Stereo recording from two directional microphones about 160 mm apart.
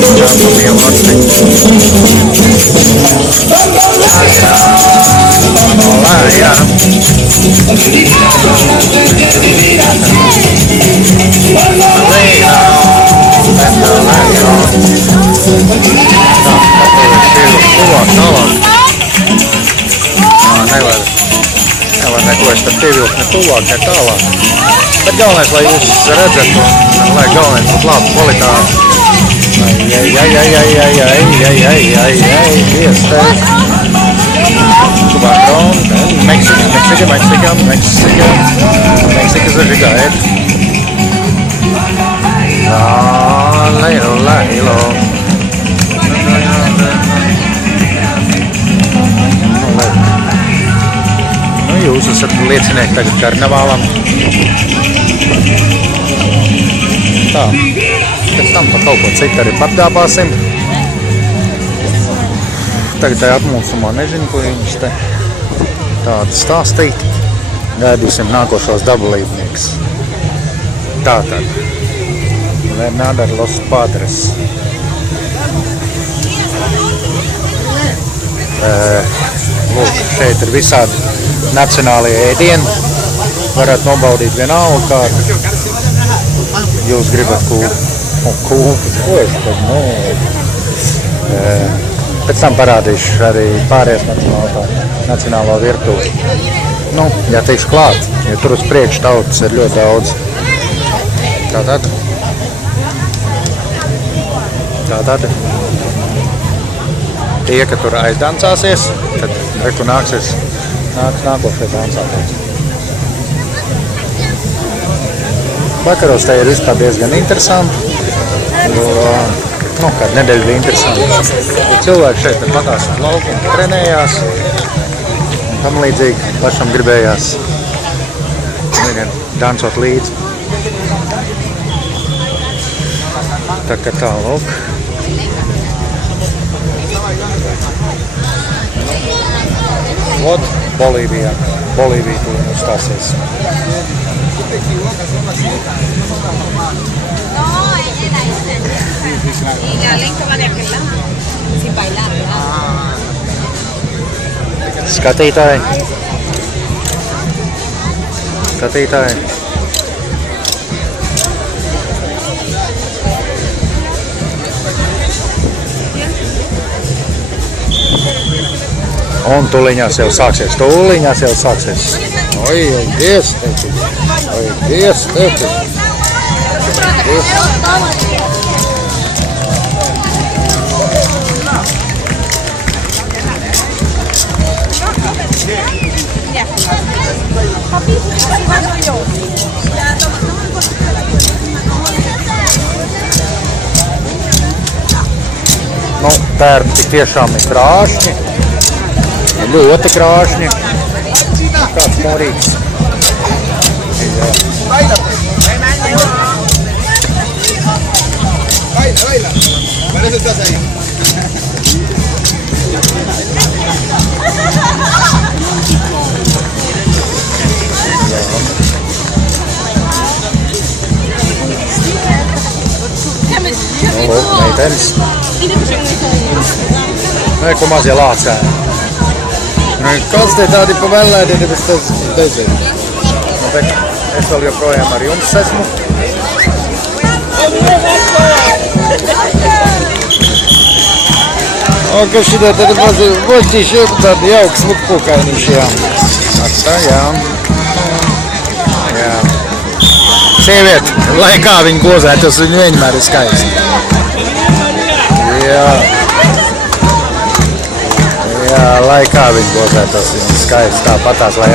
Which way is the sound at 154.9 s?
5° left (ahead or behind).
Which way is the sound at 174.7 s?
10° left (ahead or behind).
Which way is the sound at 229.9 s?
15° left (ahead or behind).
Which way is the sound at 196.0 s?
10° left (ahead or behind).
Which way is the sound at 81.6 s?
Centre (ahead or behind).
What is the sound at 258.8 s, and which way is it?
Speech, 15° left (ahead or behind).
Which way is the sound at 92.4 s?
10° left (ahead or behind).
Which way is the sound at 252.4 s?
25° left (ahead or behind).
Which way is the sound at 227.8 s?
15° left (ahead or behind).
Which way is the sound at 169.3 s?
Centre (ahead or behind).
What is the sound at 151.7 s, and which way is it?
Speech, 40° left (ahead or behind).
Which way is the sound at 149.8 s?
55° left (ahead or behind).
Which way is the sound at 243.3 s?
10° left (ahead or behind).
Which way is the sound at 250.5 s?
5° left (ahead or behind).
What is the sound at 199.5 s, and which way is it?
Speech, 25° left (ahead or behind).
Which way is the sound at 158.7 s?
5° left (ahead or behind).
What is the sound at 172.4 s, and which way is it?
Speech, 5° left (ahead or behind).